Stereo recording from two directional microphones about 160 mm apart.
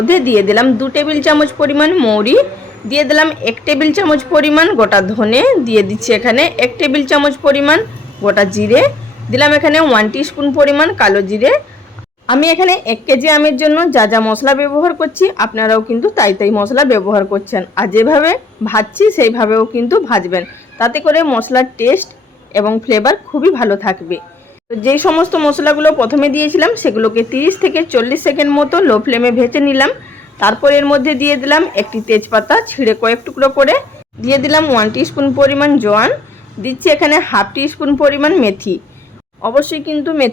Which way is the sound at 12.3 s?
20° left (ahead or behind).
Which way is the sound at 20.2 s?
20° left (ahead or behind).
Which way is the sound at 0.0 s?
10° left (ahead or behind).